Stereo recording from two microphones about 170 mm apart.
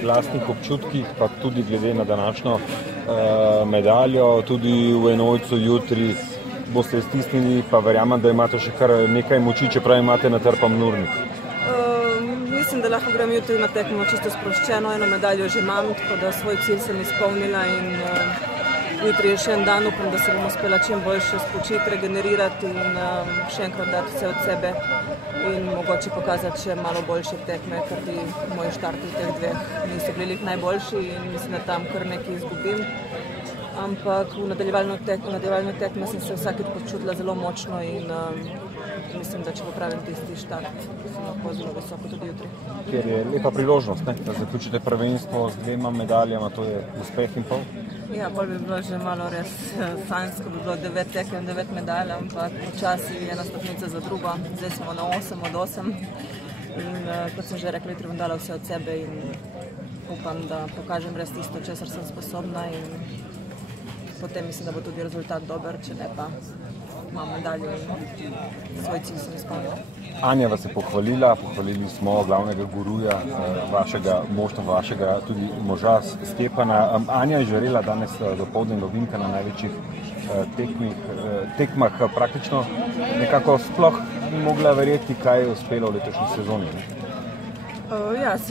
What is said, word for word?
lastnih občutkih, pa tudi glede na današnjo uh, medaljo, tudi v enojcu jutri boste iztisnili, pa verjamem, da imate še kar nekaj moči, čeprav imate natrpan nurnik. Uh, mislim, da lahko grem jutri na tekmo čisto sproščeno, eno medaljo že imam, tako da svoj cilj sem izpolnila in uh, jutri je še en dan, upam, da se bomo uspela čim boljše spočiti, regenerirati in um, še enkrat dati vse od sebe in mogoče pokazati še malo boljše tekme, ker ti moji štarti v teh dveh niso bili najboljši in mislim, da tam kar nekaj izgubim. Ampak v nadaljevalno tekme, nadaljevalno tekme sem se vsakeč počutila zelo močno in um, mislim, da če popravim tisti štart, sem lahko zelo visoko tudi jutri. Ker je lepa priložnost, ne? Da zaključite prvenstvo z dvema medaljama, to je uspeh in pol? Ja, bolj bi bilo že malo res sanjsko, bi bilo devet tekem, devet medalj, ampak počasi ena stopnica za drugo, zdaj smo na osem od osem in uh, kot sem že rekla, jutri bom dala vse od sebe in upam, da pokažem res tisto, česar sem sposobna in potem mislim, da bo tudi rezultat dober, če ne pa imam medaljo in svoj cilj sem izpolnila. Anja vas je pohvalila, pohvalili smo glavnega guruja vašega moštva, vašega tudi moža Stepana. Anja je žarela danes dopoldne novinka na največjih tekmih, tekmah, praktično nekako sploh ni mogla verjeti, kaj je uspelo v letošnji sezoni. Ne? Uh, ja,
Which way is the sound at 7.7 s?
25° right (ahead or behind).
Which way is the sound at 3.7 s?
40° right (ahead or behind).